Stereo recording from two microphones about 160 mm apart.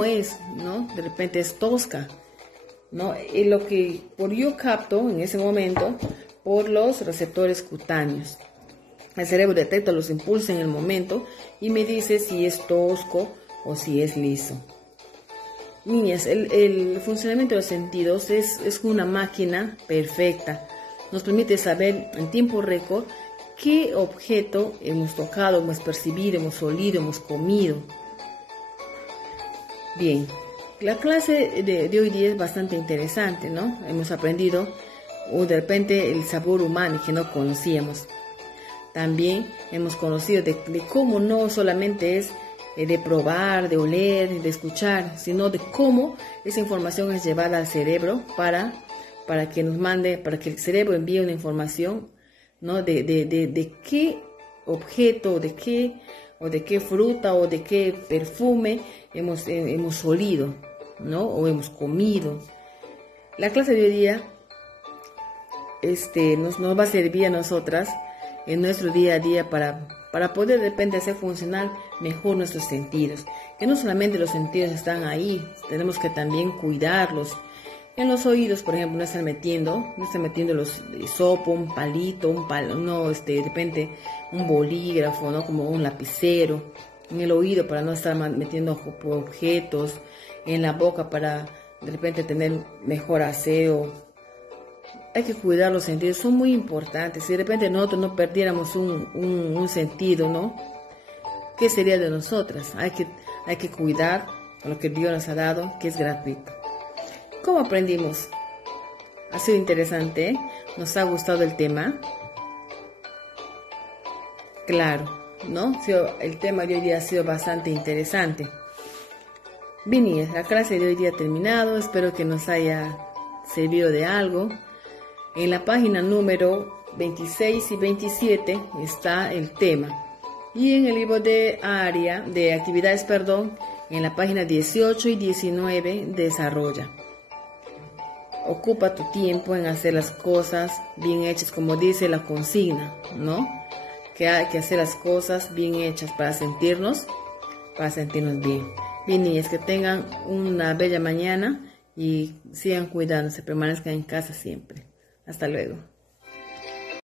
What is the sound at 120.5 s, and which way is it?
Speech, centre (ahead or behind).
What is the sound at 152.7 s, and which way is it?
Speech, 5° right (ahead or behind).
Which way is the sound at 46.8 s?
Centre (ahead or behind).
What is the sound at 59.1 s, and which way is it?
Speech, centre (ahead or behind).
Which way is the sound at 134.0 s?
5° right (ahead or behind).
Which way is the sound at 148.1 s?
40° left (ahead or behind).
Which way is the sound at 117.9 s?
10° right (ahead or behind).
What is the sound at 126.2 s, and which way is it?
Speech, 5° right (ahead or behind).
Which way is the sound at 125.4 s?
10° right (ahead or behind).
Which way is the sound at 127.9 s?
35° left (ahead or behind).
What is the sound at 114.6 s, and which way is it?
Speech, centre (ahead or behind).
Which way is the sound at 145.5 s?
40° left (ahead or behind).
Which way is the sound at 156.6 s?
50° left (ahead or behind).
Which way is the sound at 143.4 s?
40° left (ahead or behind).